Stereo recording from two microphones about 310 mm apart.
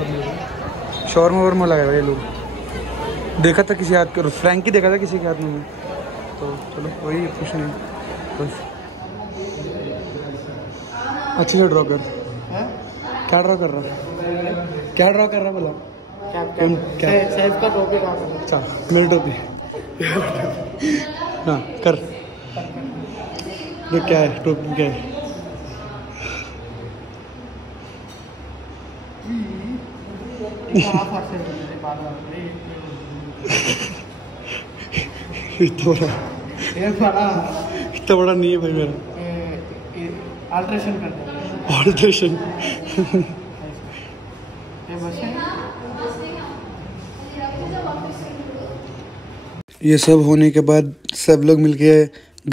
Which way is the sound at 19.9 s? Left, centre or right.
Centre.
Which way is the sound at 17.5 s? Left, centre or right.
Centre.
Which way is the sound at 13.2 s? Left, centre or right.
Centre.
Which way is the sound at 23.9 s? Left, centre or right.
Centre.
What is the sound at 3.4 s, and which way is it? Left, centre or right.
Speech, centre.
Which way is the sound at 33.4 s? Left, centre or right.
Right.